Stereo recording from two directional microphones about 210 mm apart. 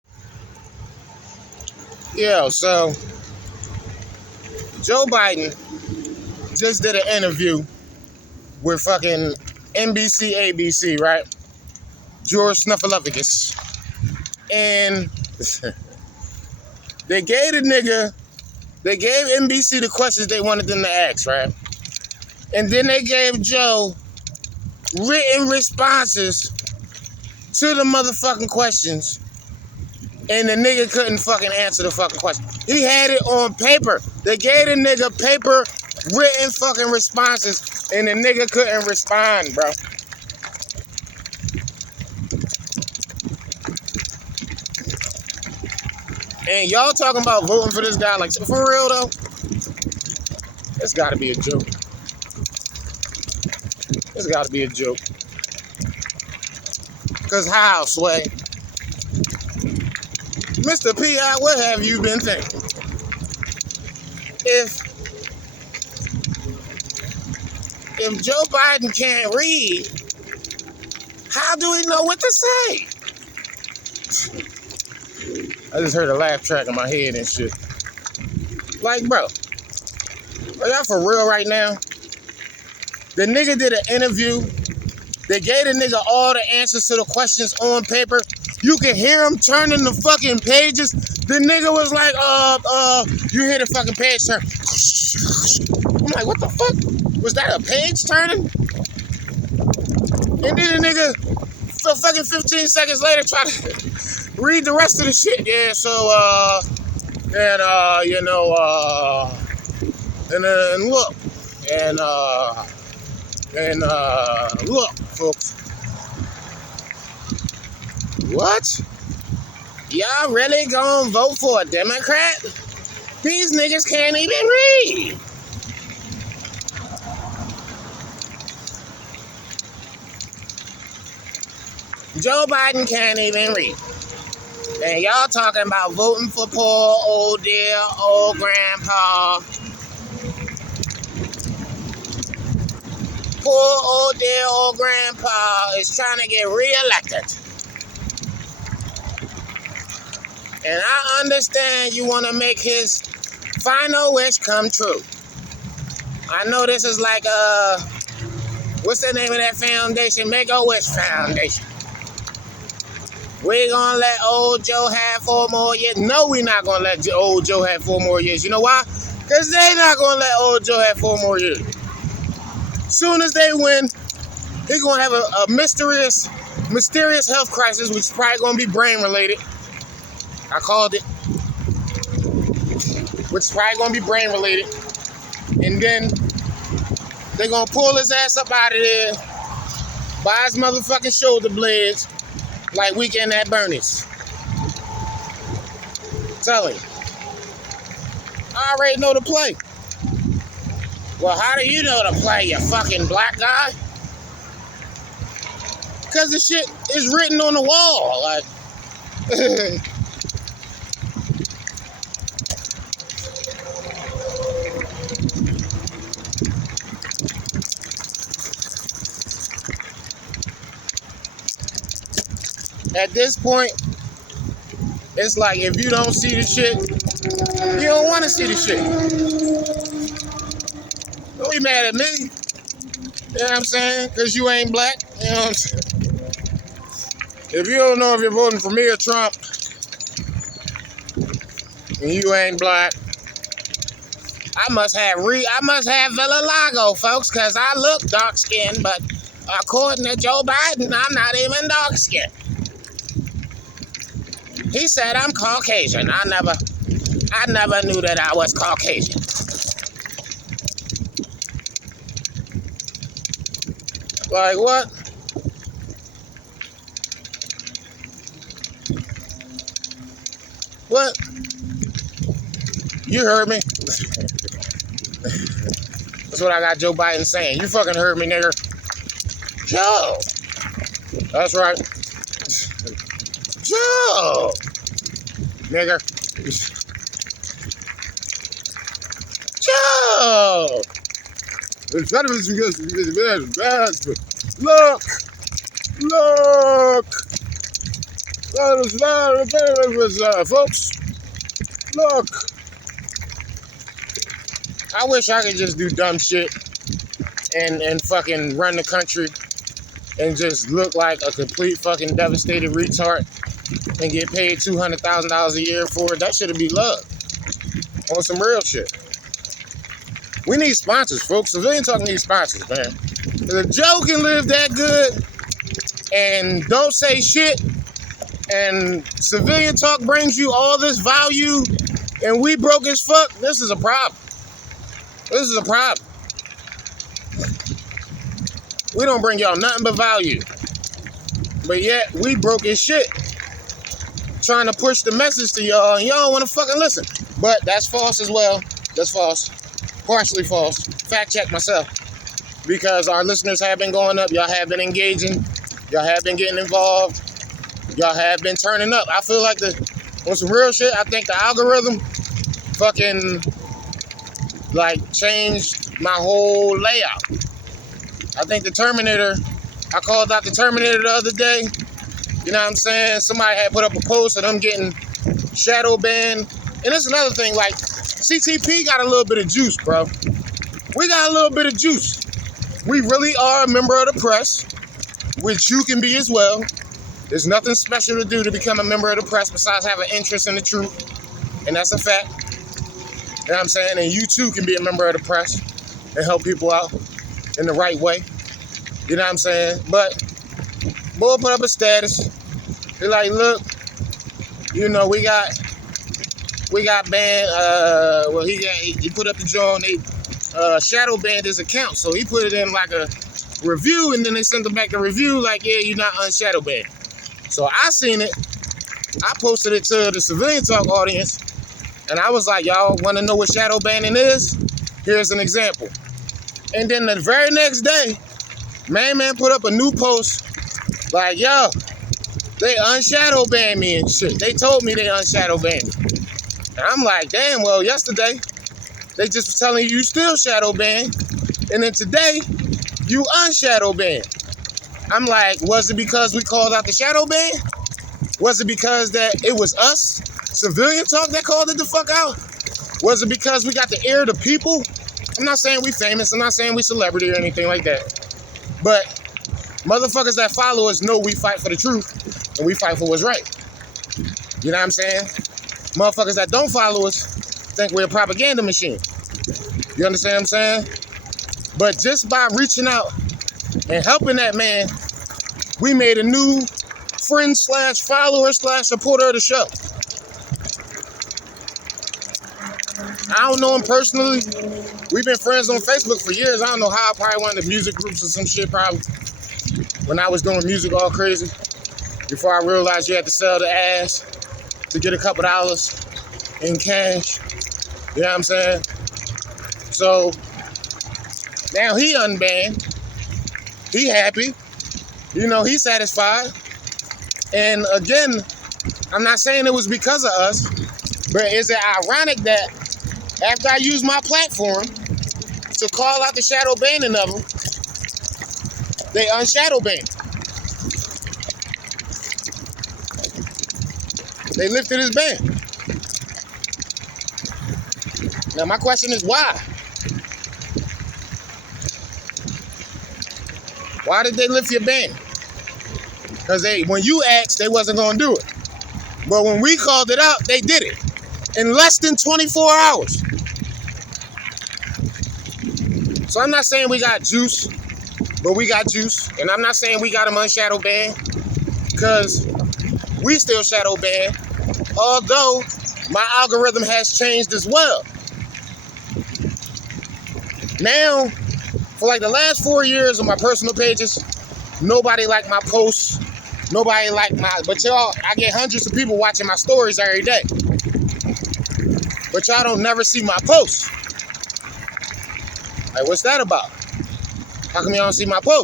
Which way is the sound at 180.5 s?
10° left (ahead or behind).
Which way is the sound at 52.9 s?
20° right (ahead or behind).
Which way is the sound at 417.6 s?
5° left (ahead or behind).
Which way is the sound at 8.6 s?
10° left (ahead or behind).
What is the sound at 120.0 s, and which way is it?
Speech, 5° left (ahead or behind).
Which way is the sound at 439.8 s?
10° left (ahead or behind).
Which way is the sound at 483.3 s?
10° left (ahead or behind).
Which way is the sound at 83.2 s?
10° left (ahead or behind).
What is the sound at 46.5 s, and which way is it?
Speech, 10° left (ahead or behind).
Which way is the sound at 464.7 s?
5° left (ahead or behind).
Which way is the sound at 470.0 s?
5° left (ahead or behind).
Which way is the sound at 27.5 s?
10° left (ahead or behind).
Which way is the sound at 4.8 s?
10° left (ahead or behind).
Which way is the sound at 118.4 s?
5° left (ahead or behind).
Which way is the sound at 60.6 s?
10° left (ahead or behind).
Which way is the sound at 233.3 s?
5° left (ahead or behind).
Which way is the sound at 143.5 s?
10° left (ahead or behind).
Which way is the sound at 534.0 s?
5° right (ahead or behind).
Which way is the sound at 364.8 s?
5° left (ahead or behind).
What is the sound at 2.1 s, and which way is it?
A man's voice, 5° left (ahead or behind).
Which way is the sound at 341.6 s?
10° left (ahead or behind).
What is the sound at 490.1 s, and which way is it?
Speech, 10° left (ahead or behind).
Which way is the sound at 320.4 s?
5° left (ahead or behind).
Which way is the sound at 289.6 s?
Centre (ahead or behind).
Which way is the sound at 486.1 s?
15° left (ahead or behind).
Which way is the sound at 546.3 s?
10° left (ahead or behind).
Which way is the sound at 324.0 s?
5° left (ahead or behind).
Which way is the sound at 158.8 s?
10° left (ahead or behind).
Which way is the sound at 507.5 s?
10° left (ahead or behind).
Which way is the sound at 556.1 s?
5° left (ahead or behind).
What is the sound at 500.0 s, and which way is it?
Speech, 10° left (ahead or behind).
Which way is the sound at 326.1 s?
5° left (ahead or behind).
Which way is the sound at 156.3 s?
10° left (ahead or behind).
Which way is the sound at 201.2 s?
10° left (ahead or behind).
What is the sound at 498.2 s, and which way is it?
Speech, 10° left (ahead or behind).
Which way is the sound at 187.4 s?
5° left (ahead or behind).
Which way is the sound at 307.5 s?
5° right (ahead or behind).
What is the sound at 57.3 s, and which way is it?
Speech, 15° left (ahead or behind).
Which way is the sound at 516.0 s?
5° left (ahead or behind).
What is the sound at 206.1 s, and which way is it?
Speech, 10° left (ahead or behind).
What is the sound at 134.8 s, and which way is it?
Speech, 10° left (ahead or behind).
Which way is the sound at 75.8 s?
10° left (ahead or behind).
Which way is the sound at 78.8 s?
10° left (ahead or behind).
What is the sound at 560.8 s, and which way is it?
Speech, 5° left (ahead or behind).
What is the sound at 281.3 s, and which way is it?
Speech, 5° left (ahead or behind).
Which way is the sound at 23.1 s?
5° left (ahead or behind).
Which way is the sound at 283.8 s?
5° left (ahead or behind).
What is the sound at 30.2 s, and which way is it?
Speech, 10° left (ahead or behind).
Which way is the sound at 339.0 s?
10° left (ahead or behind).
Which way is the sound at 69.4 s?
15° left (ahead or behind).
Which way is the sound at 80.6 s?
10° left (ahead or behind).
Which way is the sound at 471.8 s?
10° left (ahead or behind).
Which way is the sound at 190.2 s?
15° left (ahead or behind).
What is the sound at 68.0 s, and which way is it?
Speech, 15° left (ahead or behind).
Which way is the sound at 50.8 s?
10° left (ahead or behind).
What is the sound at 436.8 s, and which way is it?
Speech, 5° left (ahead or behind).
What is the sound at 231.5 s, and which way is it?
A man's voice, 5° left (ahead or behind).